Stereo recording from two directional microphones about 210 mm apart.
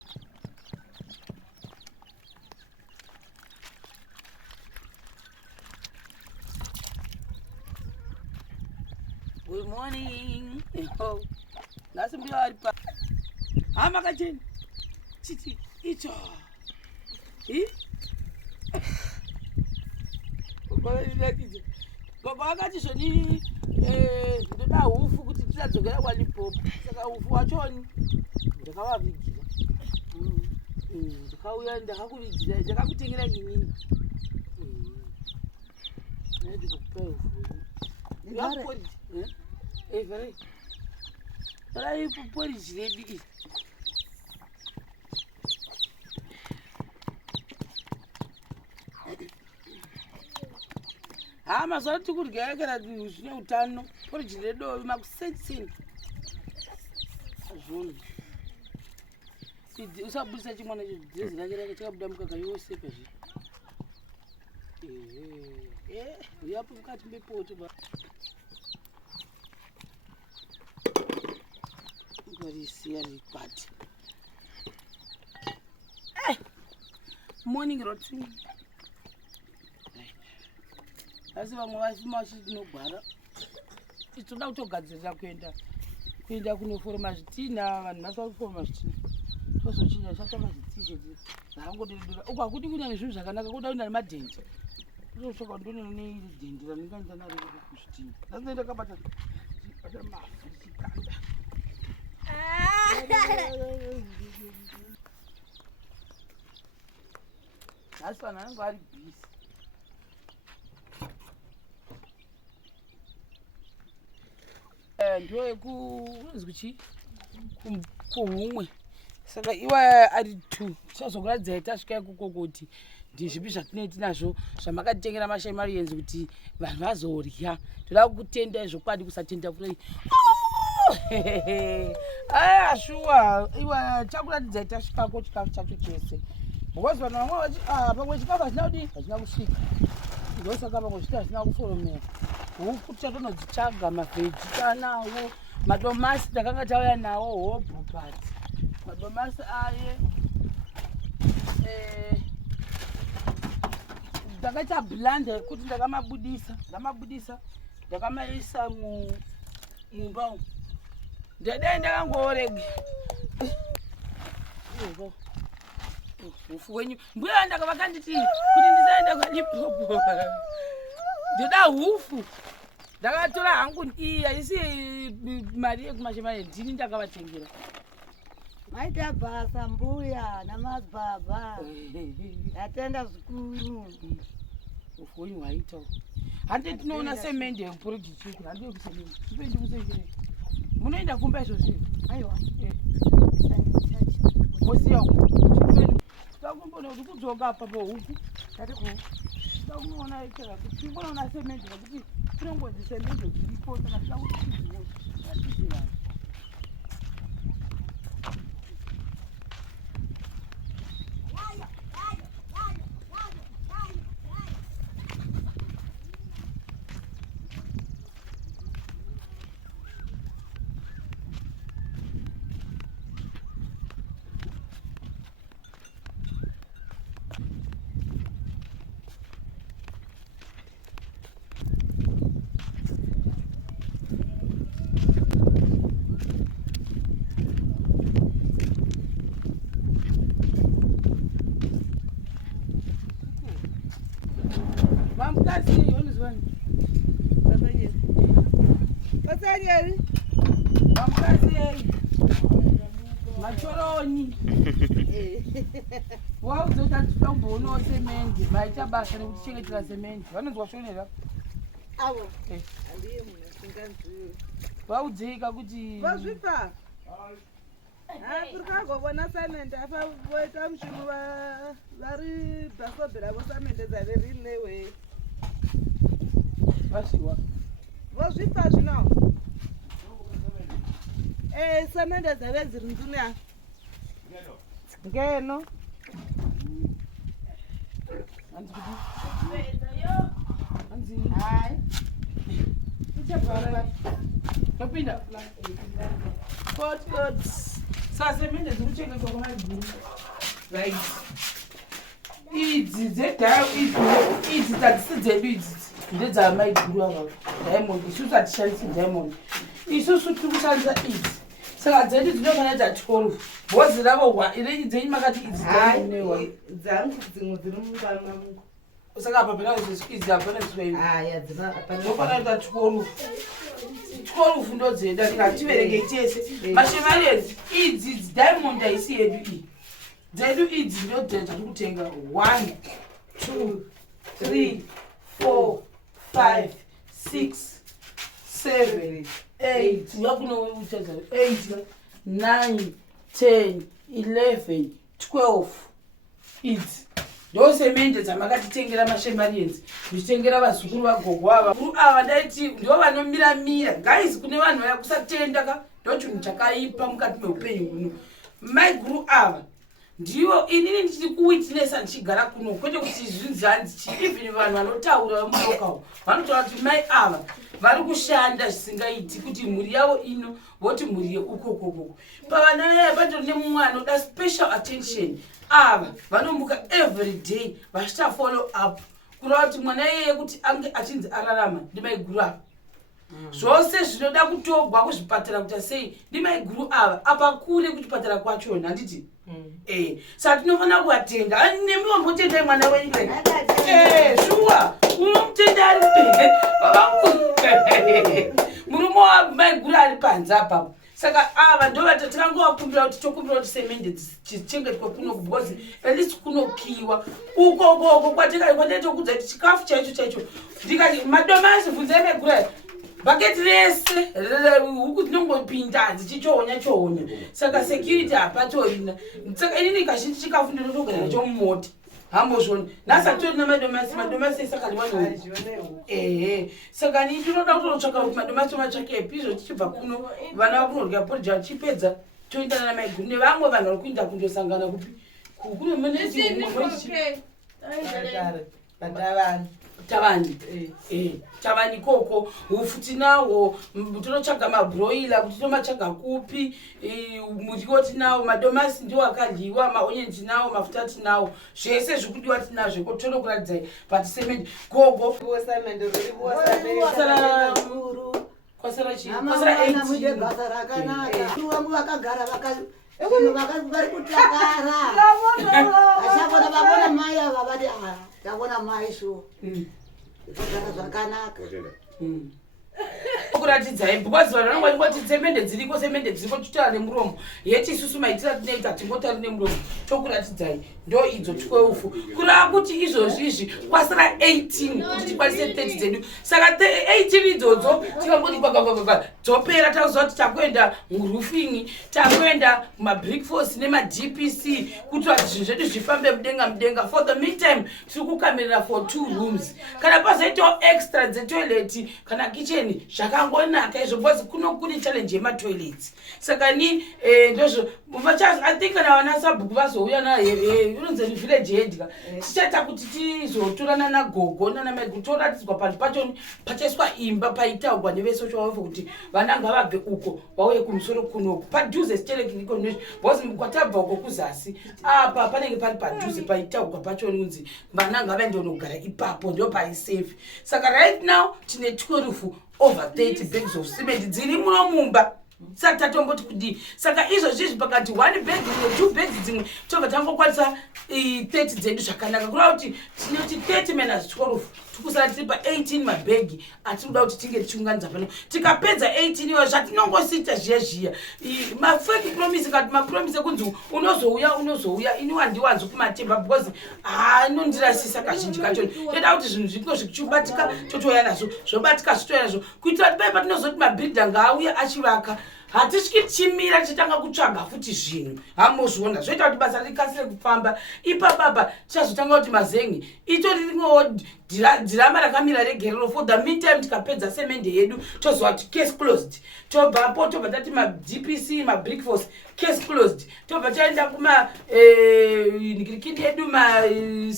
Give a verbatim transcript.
Good morning. Oh, nasembia hapa. Ama kacheni. Chichi, hicho. Eh? Baba ndakije. Baba akatisho ni eh ndoda ufu kuti tizadzogera kwa Limpopo. Saka ufu wachoni. Ndakawavigira. Mm. Eh, ndakauya ndakakuvigira, ndakakutengera inini. Eh. Nedi kupa ufu. Ndakuri. Eh? Eh, very. Try to put it ready. Ah, mas olha tu que é que era do senhor Tano, por direito, mas sete azul. Se usa bolsa de mana de dez, já que chega bem com caiu você pede. Eh, eh, ia por cá também pode ba. Very bad. Hey, morning routine. Asi vamwe vasima zvinogara. Tinoda kutogadzirira kuenda kuenda kunoforoma zvitina, vanhu vasa kuforoma zvitina. Tozochinya chatanga zvitishe zvangodedera. Uko akuti kunyanya zvinhu zvakanaka kuda kuenda nemadhendi. Tozotsvaka ndone nedhendi raningaenda naro kuzvitina. Ndasinoenda kabata bata mafu chikanda. That's one I'm very busy. And you go which kumwe saka iwa ari two sozogradza itasvika kukokoti ndizvipi zvatineti nazvo zvamakatengera mashai mari yenzi kuti vanhu vazorya toda kutenda izvokwadi kusatenda fulei. Ah, sure. Iwa chakuratidza itasvikako chikafu chacho chese. Because vanhu vamwe vachi ah pamwe chikafu hazina kudi hazina kusvika. Ndosaka pamwe zvita hazina kuforomera. Huku tatonodzitsvaga mavheji tanawo, madomasi takanga tauya nawo hobho pati. Madomasi aye eh ndakaita blanda kuti ndakamabudisa, ndakamabudisa, ndakamaisa mu Mumba. Dede ngorege. Mumba. Ufu wenyu. Mbona ndaka bakanditi kuti ndizaenda kwa lipopo. Ndoda ufu. Ndakatola hangu iya isi mari yekumashema ndini ndakavatengera. Maita basa mbuya namababa. Atenda zikuru. Ufu wenyu waita. Hande tinoona semende project yako hande kusemende. Sipendi kusengere. Munoenda kumba izvo zvinhu. Aiwa. Eh. Mosi yako. Takumbona kuti kudzoka apa po huku. Tati ko. Takuona ikera kuti mbona semende kuti tinongozi semende dziripo kana takuti dzino. Atisiya. Mamkazi onizwani. Tatanye. Tatanye. Mamkazi. Machoroni. Wao uzota tutombono semende, maita basa nekuchengetera semende. Vanonzwa shonera? Awo. Eh. Ndiye munhu singanzi. Vaudzika kuti vazvipa. Ah, kurikagobona semende afa voita mushumo va vari basobhera vosamende dzave rinewe. Vasiwa. Vozvipa zvino. Eh, semende dzave dziri nduna. Ngeno. Ngeno. Anzi kuti. Veza yo. Anzi. Hai. Ichapara. Topinda. Pot pot. Sasa semende dziri kuchengetwa kwahadzini. Right. idzi dzedhayo idzi dzatisi dzedu idzi ndedzamaigurwa vavo diamond isusu hatishandisi diamond isusu tiri kushandisa idzi saka dzedu dzinofana twelve bhozi ravo dzenyu makati idzi dzainewa dzangu dzimwe dziri mukamamungu saka apa pena idzi hapana zvinofana kuita twelve twelve ndo dzedu hatingativerekei tese mashemarezi idzi diamond haisi yedu iyi dzedu idzi ndo dzedu tikutenga one two three four five six seven eight eight nine ten eleven twelve idzi ndosemende dzamakatitengera mashemarienzi ndichitengera vazukuru vagogo ava uru ava ndaiti ndo vanomiramira guys kune vanhu vaya kusatenda ka ndo chinhu chakaipa mukati meupenyu huno maiguru ava ndivo inini ndichiti kuwitinesa ndichigara kuno kwete kuti zvinzanzi chi even vanhu vanotaura vamulokawo vanotaura kuti mai ava vari kushanda zvisingaiti kuti mhuri yavo ino voti mhuri yeukokokoko pavana vaya patori nemumwe anoda special attention ava vanombuka every day vachita follow up kureva kuti mwana iyeye kuti ange achinzi ararama ndimaiguru ava zvose zvinoda kutogwa kuzvipatara kuti sei ndimaiguru ava apa kure kuchipatara kwachona handiti eh saka tinofanira kuvatenga nemiwo mbotendai mwana wenyu eh shuwa unomutenda ari murume wamaiguru ari panze apa saka ava ndo vata tikangovakumbira kuti tokumbira kuti semende dzichengetwe kuno kubhozi elisi kunokiwa uko koko kwatikati kwandaitokudza kuti chikafu chaicho chaicho ndikati madomasi bvunzai maiguru aya bhaketi rese huku dzinongopinda dzichichohonya chohonya saka security hapatorina saka inini kazhinji chikafu ndinotogara nacho mumota hambozvoni nhasi hatorina madomasi madomasi esaka liwani ehe saka nii tinoda kutotsvaka kuti madomasi tomatsvakepi izvo tichibva kuno vana vakunorya porija chipedza toindana namaiguru nevamwe vanhu vari kuinda kundosangana kupi kuno mene tavani eh tavani koko ufu tinawo tonotsvaga mabroiler kuti tomatsvaga kupi muriwo tinawo madomasi ndiwo akadyiwa maonyeni tinawo mafuta tinawo zvese zvikudiwa tinazvo kotonokuradzai patisemende gogo kwasara chii kwasara eight basa rakanaka vangu vakagara vaka ekuno vari kutakara vachakona vabona mai ava vati a ndabona mai shuwa zvagara zvakanaka kuratidzai because vanhu vanonga vachingoti semende dziriko semende dziriko titaura nemuromo yeti isusu maitira tinoita tingotaura nemuromo tokuratidzai ndo idzo twelve kurava kuti izvozvi izvi kwasara eighteen kuti tikwanise thirty dzedu saka eighteen idzodzo tikangoti kwagwagwagwa dzopera takuziva kuti takuenda muroofing takuenda mumabrick force nemadp c kuti vati zvinhu zvedu zvifambe mudenga mudenga for the meantime tiri kukamirira for two rooms kana pazoitawo extra dzetoilet kana kitchen zvakangonaka izvo because kuno kune challenge yematoilets saka ni ndozvo i think kana vana sabhuku vazouya naunonzeni village headka tichaita kuti tizotorana nagogo nanamaiguru toratidzwa panhu pachoni pachaiswa imba paitaugwa nevesocial welfare kuti vana ngavabve uko vauye kumusoro kunoku padhuze sicherekiniko nezvi because kwatabva uko kuzasi apa panenge pari padhuze paitaugwa pachoni kunzi vana ngavaende kunogara ipapo ndo paisafe saka right now tine twelve over thirty bags of cement dziri muno mumba saka tatomboti kudii saka izvozvizvi pakati one bag dzimwe two bags dzimwe tobva tangokwanisa thirty dzedu zvakanaka kureva kuti tinoti thirty minus twelve tikusara tiri pa-eighteen mabhegi atiri kuda kuti tinge tichiunganidza pano tikapedza eighteen iwo zvatinongosita zviya zviya mafake promise kati mapromise kunzi unozouya unozouya ini wandiwanzi kumatemba because inondirasisa kazhinji kachoni toda kuti zvinhu zvingo zvichibatika totoya nazvo zvobatika zvitoya nazvo kuitira kuti pai patinozoti mabhilda ngaauya achivaka hatisviki tichimira tichitanga kutsvaga futi zvinhu hamozviona zvoita kuti basa rikasire kufamba ipapapa tichazotanga kuti mazengi itori ringowo dhirama rakamira regerero for the meantime tikapedza semende yedu tozova kuti case closed tobvapo tobva tati madp c mabrick force case closed tobva taenda kuma nikirikindi yedu ma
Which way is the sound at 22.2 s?
30° left (ahead or behind).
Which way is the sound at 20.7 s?
35° left (ahead or behind).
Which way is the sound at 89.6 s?
5° left (ahead or behind).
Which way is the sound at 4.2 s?
5° left (ahead or behind).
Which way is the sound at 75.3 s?
Centre (ahead or behind).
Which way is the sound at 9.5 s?
10° left (ahead or behind).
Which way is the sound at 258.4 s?
10° right (ahead or behind).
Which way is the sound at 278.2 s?
50° right (ahead or behind).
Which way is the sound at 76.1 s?
5° left (ahead or behind).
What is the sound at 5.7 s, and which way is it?
Boat, centre (ahead or behind).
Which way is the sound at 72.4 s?
Centre (ahead or behind).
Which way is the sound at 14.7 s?
45° left (ahead or behind).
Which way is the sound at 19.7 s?
50° left (ahead or behind).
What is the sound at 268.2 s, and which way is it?
Speech, 50° right (ahead or behind).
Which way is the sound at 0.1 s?
Centre (ahead or behind).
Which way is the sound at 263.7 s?
50° right (ahead or behind).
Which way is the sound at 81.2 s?
5° left (ahead or behind).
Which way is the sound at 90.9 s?
5° right (ahead or behind).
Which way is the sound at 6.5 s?
20° right (ahead or behind).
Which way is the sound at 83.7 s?
Centre (ahead or behind).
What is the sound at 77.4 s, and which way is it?
Speech, 10° left (ahead or behind).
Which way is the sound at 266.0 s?
50° right (ahead or behind).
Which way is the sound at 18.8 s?
Centre (ahead or behind).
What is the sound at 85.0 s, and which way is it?
Speech, centre (ahead or behind).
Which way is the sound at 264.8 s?
5° right (ahead or behind).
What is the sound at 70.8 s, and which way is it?
Bird flight, 35° right (ahead or behind).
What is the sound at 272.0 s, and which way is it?
Speech, 50° right (ahead or behind).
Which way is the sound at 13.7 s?
35° left (ahead or behind).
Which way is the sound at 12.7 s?
45° left (ahead or behind).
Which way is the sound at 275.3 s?
10° right (ahead or behind).